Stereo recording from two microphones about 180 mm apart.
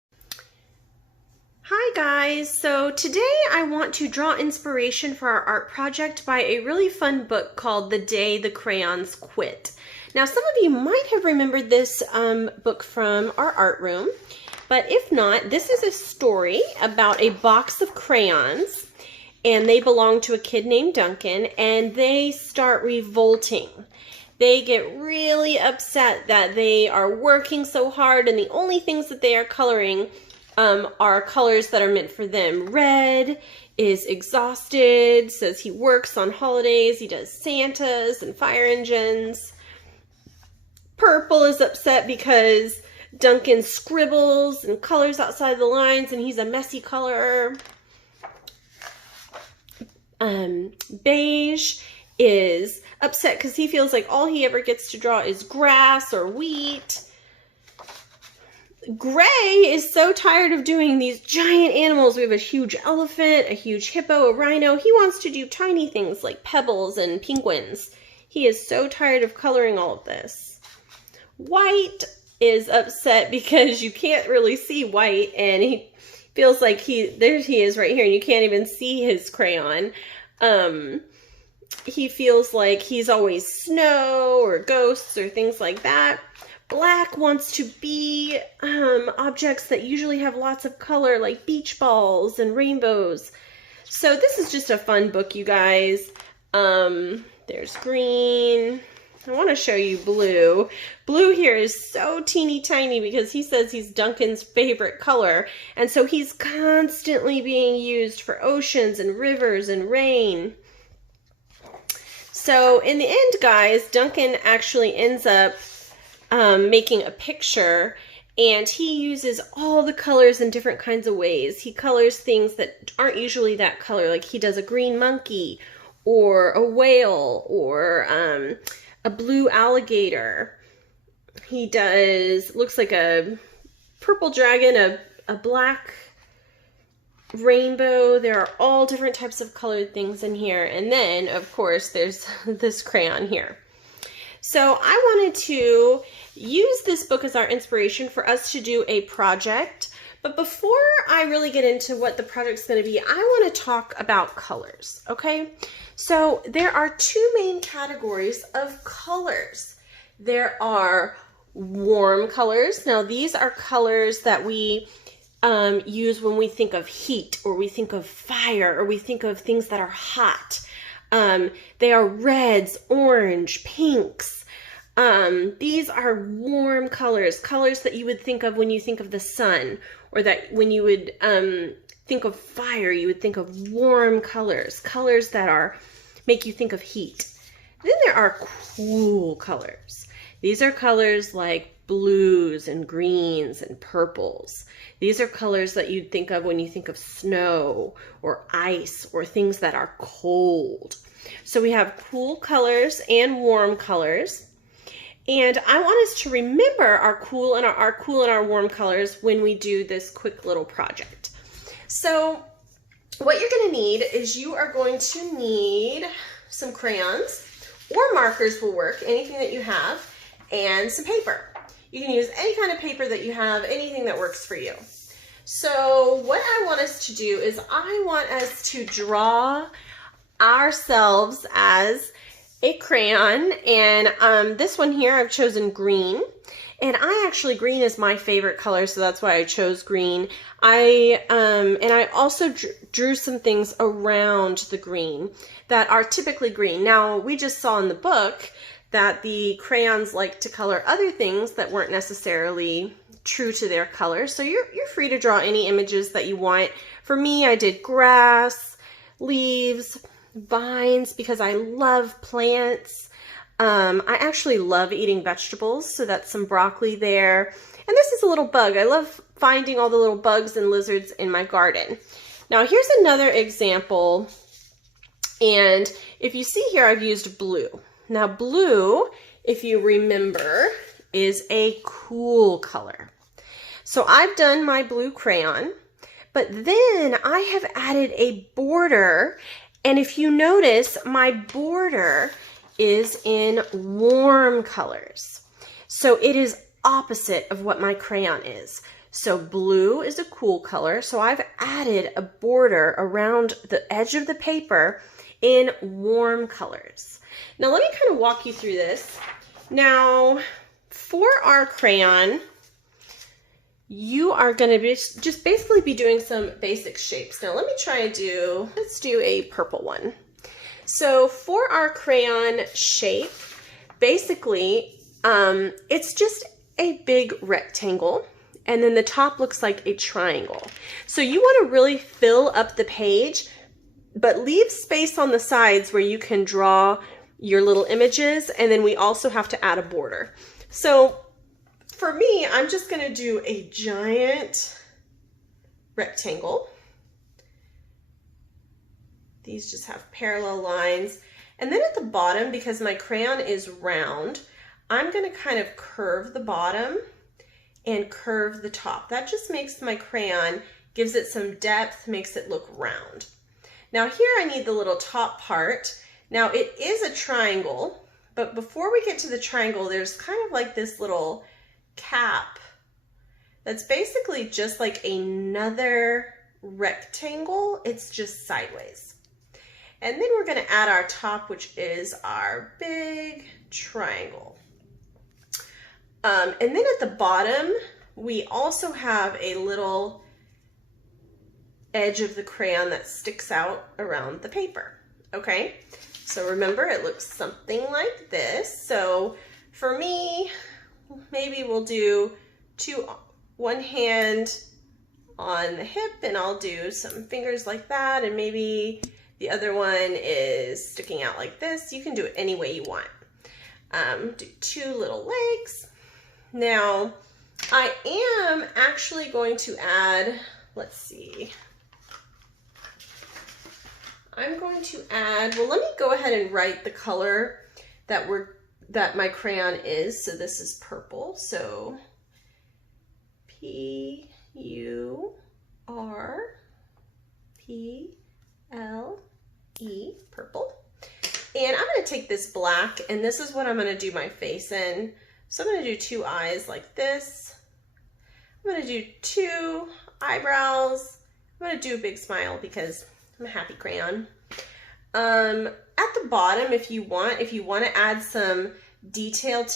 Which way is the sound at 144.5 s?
45° right (ahead or behind).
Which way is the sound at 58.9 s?
45° right (ahead or behind).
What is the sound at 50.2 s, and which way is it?
Speech, 30° right (ahead or behind).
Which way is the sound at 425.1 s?
30° right (ahead or behind).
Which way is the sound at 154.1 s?
15° right (ahead or behind).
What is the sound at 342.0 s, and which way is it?
A woman's voice, 10° right (ahead or behind).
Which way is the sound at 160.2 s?
20° right (ahead or behind).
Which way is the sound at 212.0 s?
10° right (ahead or behind).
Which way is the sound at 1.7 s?
5° right (ahead or behind).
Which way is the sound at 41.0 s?
35° right (ahead or behind).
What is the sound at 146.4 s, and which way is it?
Speech, 30° right (ahead or behind).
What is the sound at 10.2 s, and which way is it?
A woman's voice, 20° right (ahead or behind).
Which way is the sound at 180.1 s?
70° right (ahead or behind).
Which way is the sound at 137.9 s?
60° right (ahead or behind).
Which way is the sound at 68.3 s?
45° right (ahead or behind).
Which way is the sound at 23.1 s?
35° right (ahead or behind).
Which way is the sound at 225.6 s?
25° right (ahead or behind).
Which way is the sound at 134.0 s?
75° right (ahead or behind).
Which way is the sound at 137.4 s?
60° right (ahead or behind).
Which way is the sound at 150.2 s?
45° left (ahead or behind).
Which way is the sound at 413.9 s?
10° right (ahead or behind).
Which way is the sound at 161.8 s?
15° right (ahead or behind).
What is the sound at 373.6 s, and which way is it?
A woman's voice, 15° right (ahead or behind).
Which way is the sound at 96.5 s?
30° right (ahead or behind).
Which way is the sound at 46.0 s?
30° right (ahead or behind).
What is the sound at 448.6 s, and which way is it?
A woman's voice, 10° right (ahead or behind).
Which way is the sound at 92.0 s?
85° right.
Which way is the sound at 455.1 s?
10° right (ahead or behind).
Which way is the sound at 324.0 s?
15° right (ahead or behind).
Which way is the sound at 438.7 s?
5° right (ahead or behind).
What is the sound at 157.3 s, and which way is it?
Speech, 15° right (ahead or behind).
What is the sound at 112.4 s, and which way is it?
Speech, 50° right (ahead or behind).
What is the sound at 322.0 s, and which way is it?
A woman's voice, centre (ahead or behind).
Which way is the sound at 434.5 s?
10° right (ahead or behind).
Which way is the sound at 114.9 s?
45° right (ahead or behind).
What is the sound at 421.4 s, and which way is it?
Speech, centre (ahead or behind).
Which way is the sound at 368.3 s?
10° right (ahead or behind).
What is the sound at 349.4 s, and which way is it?
Speech, 10° right (ahead or behind).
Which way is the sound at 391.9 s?
10° right (ahead or behind).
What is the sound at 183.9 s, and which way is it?
A woman's voice, 60° right (ahead or behind).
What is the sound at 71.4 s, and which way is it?
A woman's voice, 35° right (ahead or behind).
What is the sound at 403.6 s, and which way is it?
Speech, 10° right (ahead or behind).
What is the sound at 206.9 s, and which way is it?
Speech, 45° right (ahead or behind).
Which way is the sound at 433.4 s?
10° right (ahead or behind).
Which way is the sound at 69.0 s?
50° right (ahead or behind).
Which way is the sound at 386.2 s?
10° right (ahead or behind).